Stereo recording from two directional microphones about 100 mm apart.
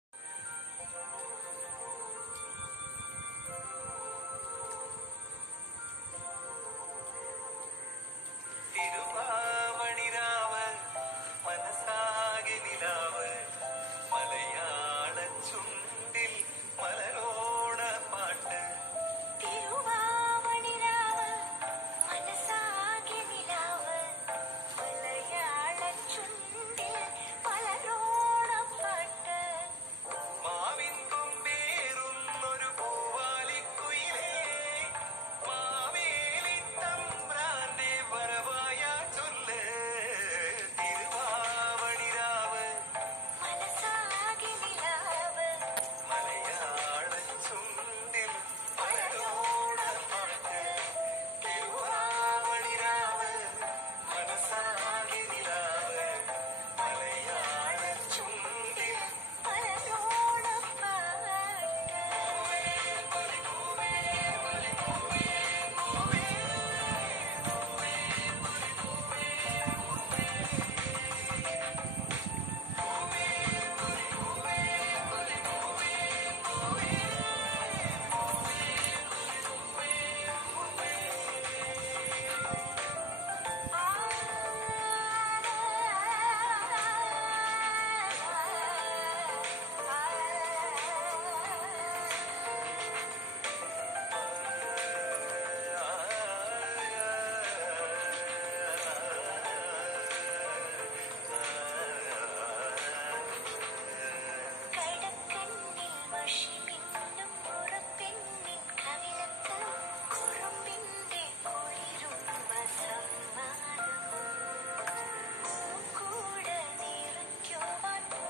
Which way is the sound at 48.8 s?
20° right (ahead or behind).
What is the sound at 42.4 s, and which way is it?
Music, 15° right (ahead or behind).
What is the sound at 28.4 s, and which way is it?
Music, 20° right (ahead or behind).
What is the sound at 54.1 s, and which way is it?
Music, 20° right (ahead or behind).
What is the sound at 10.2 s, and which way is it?
Music, 15° right (ahead or behind).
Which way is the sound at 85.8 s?
20° right (ahead or behind).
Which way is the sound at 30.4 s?
10° right (ahead or behind).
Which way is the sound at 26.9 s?
10° right (ahead or behind).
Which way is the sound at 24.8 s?
20° right (ahead or behind).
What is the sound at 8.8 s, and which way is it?
Music, 15° right (ahead or behind).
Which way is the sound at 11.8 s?
5° right (ahead or behind).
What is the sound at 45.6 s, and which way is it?
Music, 40° right (ahead or behind).